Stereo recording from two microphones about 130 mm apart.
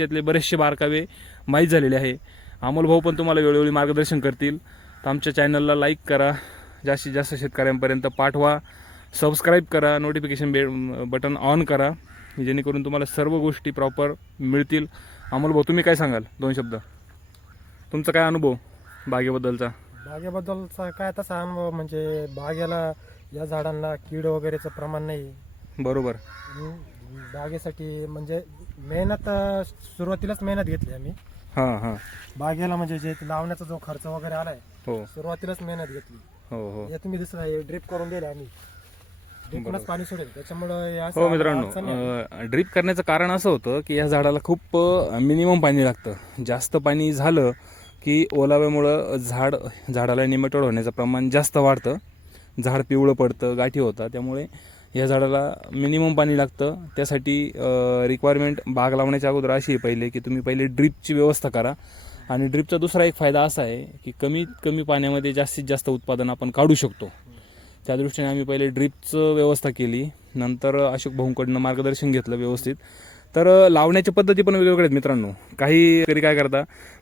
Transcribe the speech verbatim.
त्यातले बरेचसे बारकावे माहीत झालेले आहे. अमोल भाऊ पण तुम्हाला वेळोवेळी मार्गदर्शन करतील. तर आमच्या चॅनलला लाईक करा, जास्तीत जास्त शेतकऱ्यांपर्यंत पाठवा, सबस्क्राईब करा, नोटिफिकेशन बे बटन ऑन करा, जेणेकरून तुम्हाला सर्व गोष्टी प्रॉपर मिळतील. अमोल भाऊ, तुम्ही काय सांगाल दोन शब्द? तुमचा काय अनुभव बागेबद्दलचा? बागेबद्दलचा काय तसा अनुभव म्हणजे बागेला या झाडांना कीड वगैरेचं प्रमाण नाही. बरोबर. बागेसाठी म्हणजे मेहनत सुरुवातीलाच मेहनत घेतली आम्ही. हां हां बागेला म्हणजे जे लावण्याचा जो खर्च वगैरे आलाय, हो सुरुवातीलाच मेहनत घेतली. हो हो हे तुम्ही दिसलं ड्रिप करून दिले आम्ही, ड्रिपनंच पाणी सोडेल त्याच्यामुळे. हो मित्रांनो, ड्रिप करण्याचं कारण असं होतं की या झाडाला खूप मिनिमम पाणी लागतं. जास्त पाणी झालं की ओलाव्यामुळं झाड झाडाला निमटोड होण्याचं प्रमाण जास्त वाढतं, झाड पिवळं पडतं, गाठी होतात. त्यामुळे या झाडाला मिनिमम पाणी लागतं. त्यासाठी रिक्वायरमेंट बाग लावण्याच्या अगोदर अशी आहे पहिले की तुम्ही पहिले ड्रिपची व्यवस्था करा. आणि ड्रिपचा दुसरा एक फायदा असा आहे की कमीत कमी पाण्यामध्ये जास्तीत जास्त उत्पादन आपण काढू शकतो. त्या दृष्टीने आम्ही पहिले ड्रिपचं व्यवस्था केली, नंतर अशोक भाऊंकडनं मार्गदर्शन घेतलं व्यवस्थित. तर लावण्याच्या पद्धती पण वेगवेगळ्या आहेत मित्रांनो. काही तरी काय करता,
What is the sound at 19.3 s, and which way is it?
Speech, 10° left (ahead or behind).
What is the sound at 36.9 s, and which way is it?
Speech, 30° left (ahead or behind).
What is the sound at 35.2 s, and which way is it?
Speech, 35° left (ahead or behind).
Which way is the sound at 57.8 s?
25° left (ahead or behind).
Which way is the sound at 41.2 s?
10° left (ahead or behind).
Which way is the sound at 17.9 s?
15° left (ahead or behind).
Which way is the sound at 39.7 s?
50° left (ahead or behind).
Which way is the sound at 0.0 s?
40° left (ahead or behind).